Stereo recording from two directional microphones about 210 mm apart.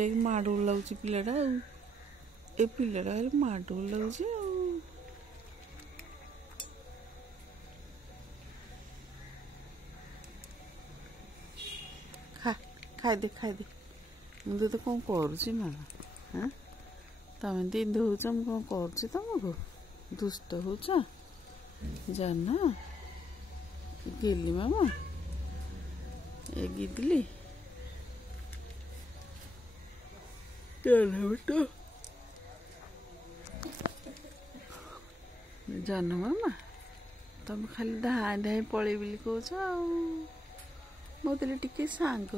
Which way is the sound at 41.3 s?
5° right (ahead or behind).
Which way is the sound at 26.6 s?
5° left (ahead or behind).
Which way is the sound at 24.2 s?
20° left (ahead or behind).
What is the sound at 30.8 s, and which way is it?
Speech, 5° left (ahead or behind).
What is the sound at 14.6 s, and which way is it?
Speech, 20° right (ahead or behind).